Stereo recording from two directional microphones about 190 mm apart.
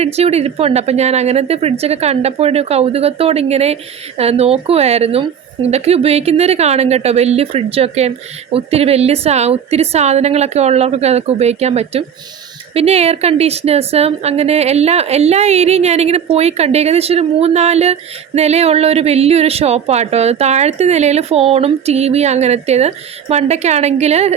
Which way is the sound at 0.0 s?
35° right (ahead or behind).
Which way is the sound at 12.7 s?
30° right (ahead or behind).